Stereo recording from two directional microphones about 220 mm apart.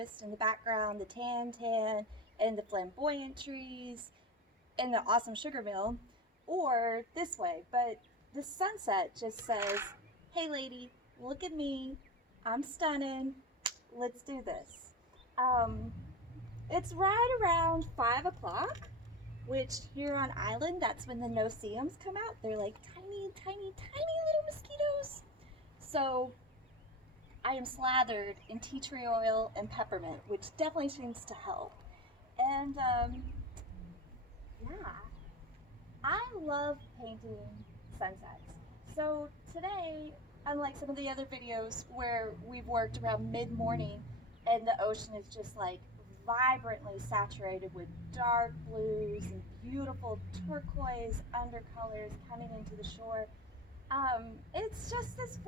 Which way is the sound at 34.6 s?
20° right (ahead or behind).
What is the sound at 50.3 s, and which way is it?
A woman's voice, 20° right (ahead or behind).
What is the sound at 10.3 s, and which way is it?
Speech, 20° right (ahead or behind).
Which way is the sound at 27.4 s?
25° right (ahead or behind).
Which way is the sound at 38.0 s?
20° right (ahead or behind).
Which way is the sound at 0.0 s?
20° right (ahead or behind).